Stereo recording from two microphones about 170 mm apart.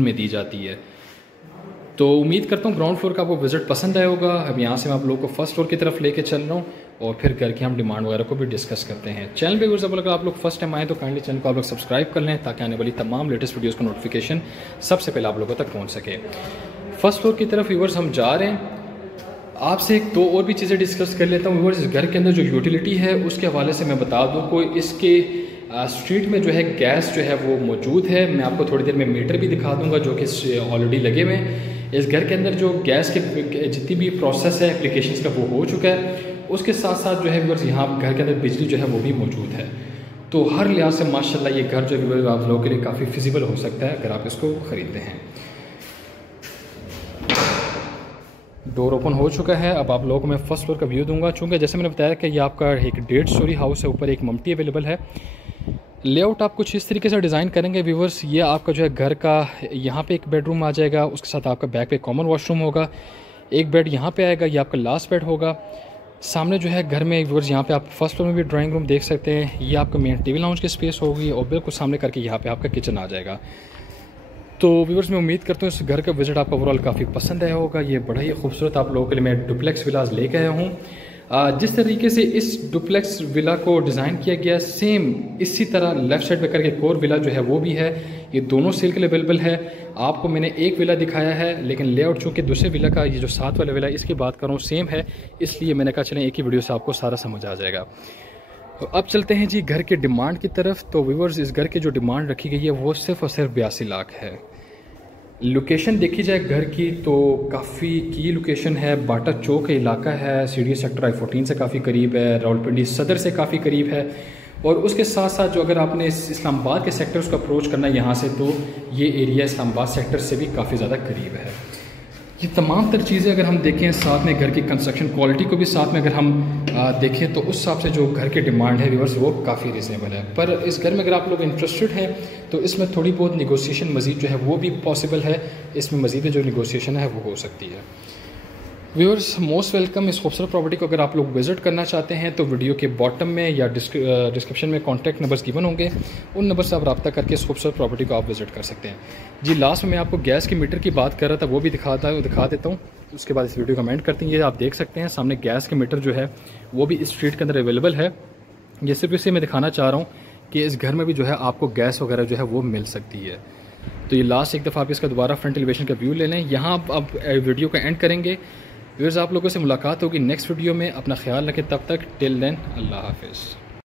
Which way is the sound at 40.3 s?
5° right (ahead or behind).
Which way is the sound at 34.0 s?
10° right (ahead or behind).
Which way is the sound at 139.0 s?
20° right (ahead or behind).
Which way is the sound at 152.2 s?
15° right (ahead or behind).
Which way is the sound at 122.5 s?
15° right (ahead or behind).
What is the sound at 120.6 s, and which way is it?
Speech, 5° right (ahead or behind).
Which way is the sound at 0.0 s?
5° right (ahead or behind).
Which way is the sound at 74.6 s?
10° right (ahead or behind).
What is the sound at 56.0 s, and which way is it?
Speech, centre (ahead or behind).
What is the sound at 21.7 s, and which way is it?
A man's voice, 10° right (ahead or behind).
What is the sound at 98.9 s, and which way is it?
A man's voice, 10° right (ahead or behind).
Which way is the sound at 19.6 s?
10° right (ahead or behind).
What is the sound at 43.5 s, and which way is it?
A man's voice, 10° right (ahead or behind).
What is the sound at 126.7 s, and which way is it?
A man's voice, 20° right (ahead or behind).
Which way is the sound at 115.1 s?
10° right (ahead or behind).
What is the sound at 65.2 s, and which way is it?
A man's voice, 5° left (ahead or behind).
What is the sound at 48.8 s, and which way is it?
A man's voice, 15° right (ahead or behind).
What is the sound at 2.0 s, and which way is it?
Speech, 10° right (ahead or behind).